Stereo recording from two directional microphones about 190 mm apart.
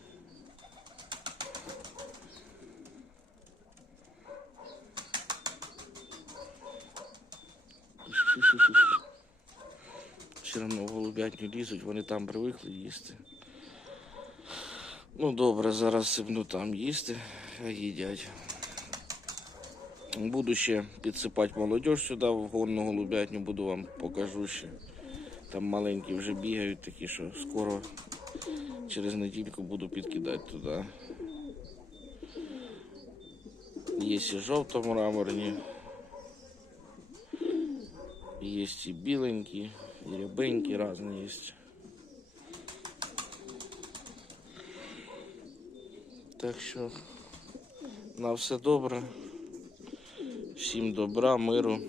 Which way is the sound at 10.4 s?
5° right (ahead or behind).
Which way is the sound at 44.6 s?
5° right (ahead or behind).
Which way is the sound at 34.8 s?
5° right (ahead or behind).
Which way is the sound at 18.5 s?
20° right (ahead or behind).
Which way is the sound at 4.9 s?
25° right (ahead or behind).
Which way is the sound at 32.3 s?
5° right (ahead or behind).